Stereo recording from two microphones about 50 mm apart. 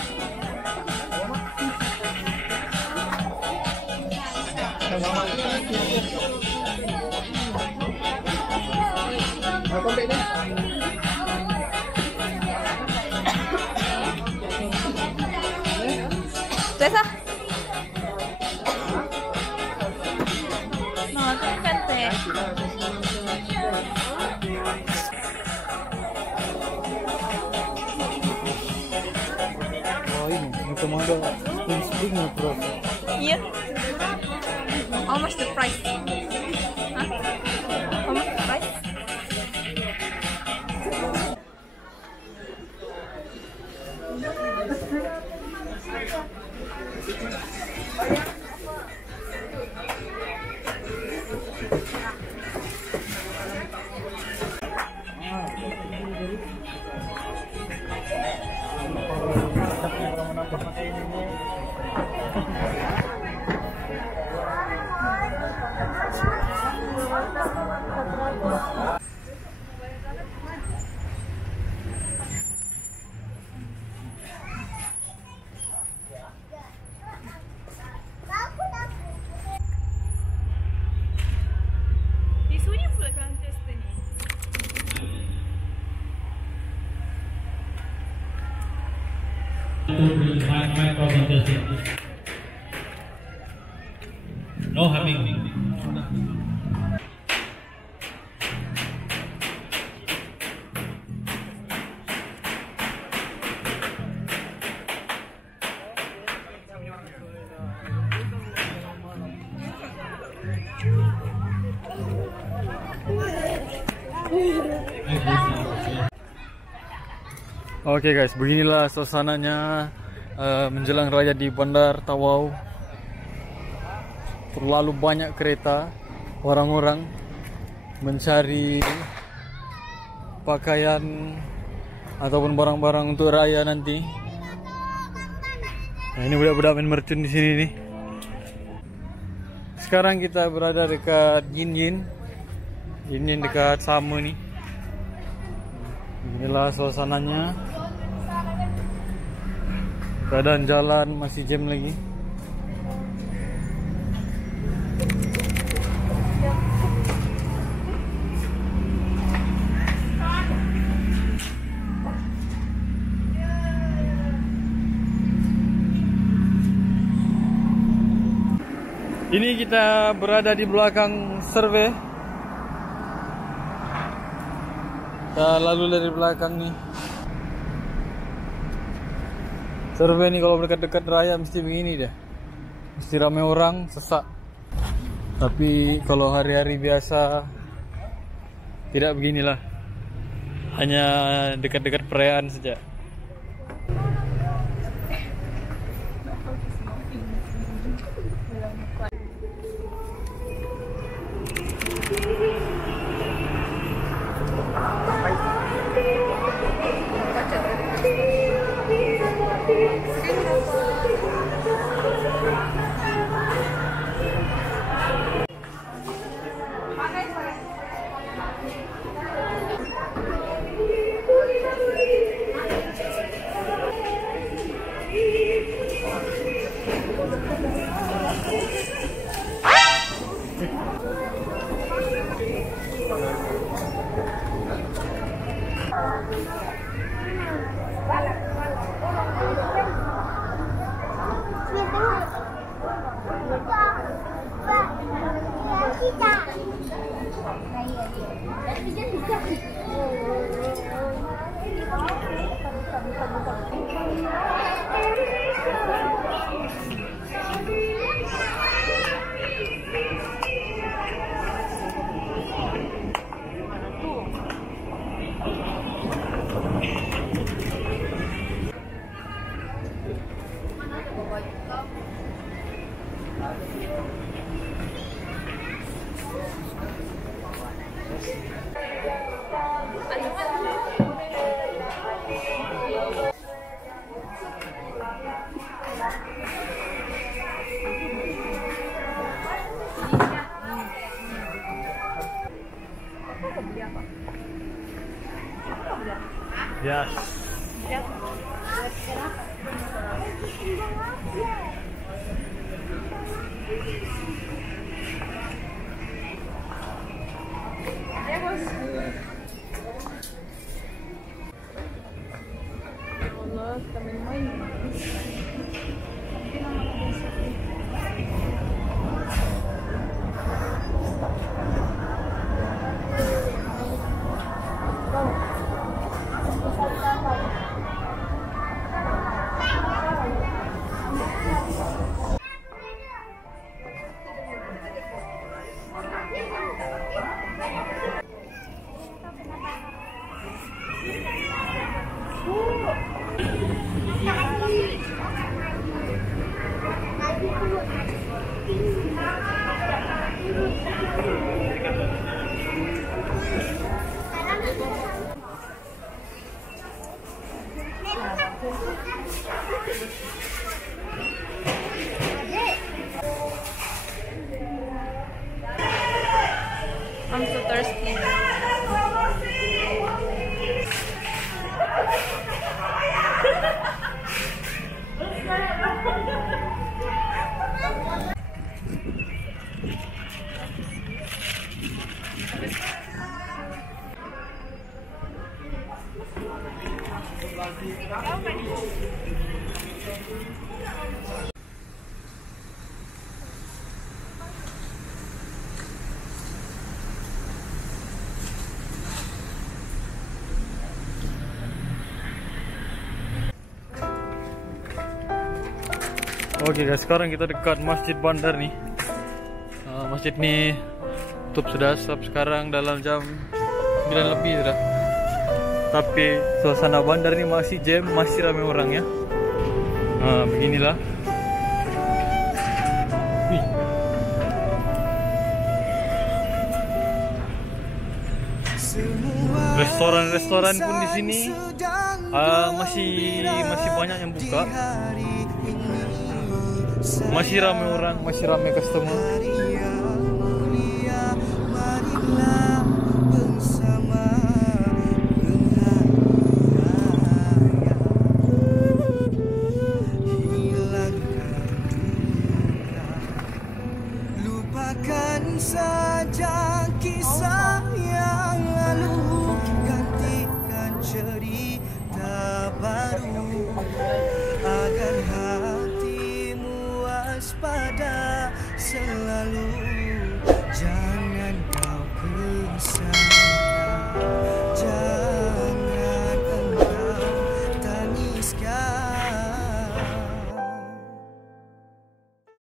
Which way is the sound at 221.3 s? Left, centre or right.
Left.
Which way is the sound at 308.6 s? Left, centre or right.
Centre.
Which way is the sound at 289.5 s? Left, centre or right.
Left.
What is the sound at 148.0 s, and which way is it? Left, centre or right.
Vehicle, centre.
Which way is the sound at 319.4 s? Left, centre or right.
Centre.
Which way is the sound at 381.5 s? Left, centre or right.
Right.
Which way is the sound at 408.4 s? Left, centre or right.
Left.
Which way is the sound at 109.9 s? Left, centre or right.
Centre.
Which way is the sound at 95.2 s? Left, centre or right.
Centre.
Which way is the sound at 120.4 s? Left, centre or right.
Left.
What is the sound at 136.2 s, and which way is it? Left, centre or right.
Speech, left.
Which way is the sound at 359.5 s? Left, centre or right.
Centre.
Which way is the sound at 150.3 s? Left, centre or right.
Left.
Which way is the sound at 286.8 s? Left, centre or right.
Centre.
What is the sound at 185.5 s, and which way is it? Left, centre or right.
Speech, left.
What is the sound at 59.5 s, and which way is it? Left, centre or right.
Music, left.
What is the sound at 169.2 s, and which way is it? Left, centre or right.
A man's voice, centre.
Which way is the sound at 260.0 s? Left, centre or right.
Left.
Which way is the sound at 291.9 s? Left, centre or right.
Centre.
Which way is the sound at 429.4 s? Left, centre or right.
Centre.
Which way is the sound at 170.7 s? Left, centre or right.
Left.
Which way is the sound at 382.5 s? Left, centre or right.
Centre.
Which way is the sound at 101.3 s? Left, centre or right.
Centre.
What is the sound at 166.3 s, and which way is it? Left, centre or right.
Vehicle, centre.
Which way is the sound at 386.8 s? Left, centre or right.
Right.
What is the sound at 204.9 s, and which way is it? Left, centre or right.
Music, centre.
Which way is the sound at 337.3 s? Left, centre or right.
Centre.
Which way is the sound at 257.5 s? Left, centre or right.
Left.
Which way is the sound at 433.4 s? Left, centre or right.
Centre.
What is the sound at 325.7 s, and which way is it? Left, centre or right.
Bow-wow, left.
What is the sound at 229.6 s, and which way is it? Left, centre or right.
Quack, centre.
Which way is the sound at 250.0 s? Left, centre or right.
Centre.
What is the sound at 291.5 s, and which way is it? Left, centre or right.
Music, centre.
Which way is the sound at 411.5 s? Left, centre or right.
Left.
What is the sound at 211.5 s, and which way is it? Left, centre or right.
Music, left.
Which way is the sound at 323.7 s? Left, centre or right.
Centre.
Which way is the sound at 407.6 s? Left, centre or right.
Left.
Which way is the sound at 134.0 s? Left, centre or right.
Centre.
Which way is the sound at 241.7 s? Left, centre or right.
Left.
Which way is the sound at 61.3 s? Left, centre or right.
Left.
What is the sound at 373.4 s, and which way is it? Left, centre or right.
Snicker, left.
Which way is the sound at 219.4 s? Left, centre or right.
Centre.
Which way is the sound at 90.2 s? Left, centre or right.
Right.